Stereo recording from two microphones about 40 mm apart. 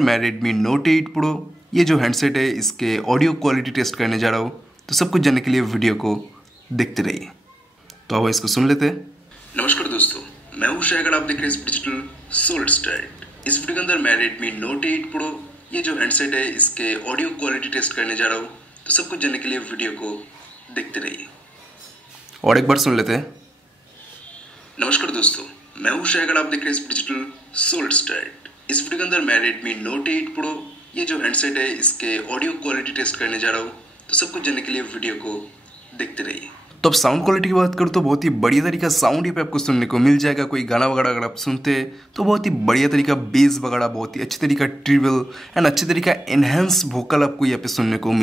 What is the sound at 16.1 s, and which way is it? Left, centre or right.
A man's voice, left.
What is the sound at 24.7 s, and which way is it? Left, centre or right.
A man's voice, left.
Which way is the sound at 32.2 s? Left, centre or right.
Left.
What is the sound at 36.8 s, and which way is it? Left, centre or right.
Speech, centre.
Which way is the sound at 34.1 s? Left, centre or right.
Left.